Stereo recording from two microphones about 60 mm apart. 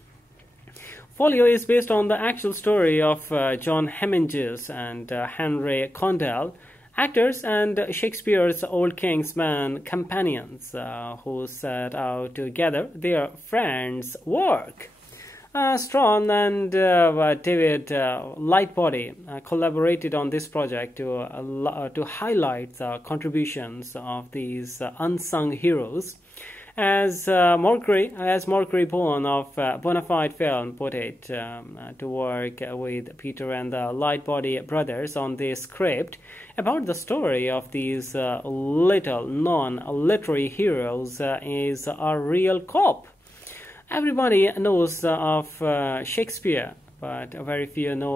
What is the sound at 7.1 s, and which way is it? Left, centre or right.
Speech, left.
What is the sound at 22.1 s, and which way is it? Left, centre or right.
Speech, left.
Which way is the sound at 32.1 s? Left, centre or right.
Left.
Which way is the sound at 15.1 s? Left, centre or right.
Left.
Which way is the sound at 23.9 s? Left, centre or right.
Left.